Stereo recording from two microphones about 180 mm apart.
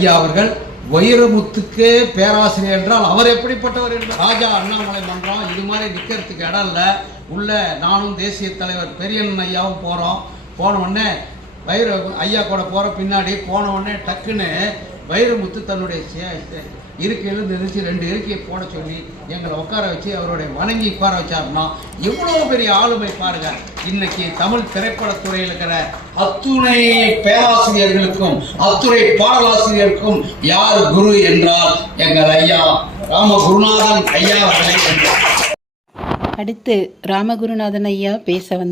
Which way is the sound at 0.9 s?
50° right (ahead or behind).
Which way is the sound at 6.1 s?
55° right (ahead or behind).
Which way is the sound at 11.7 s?
50° right (ahead or behind).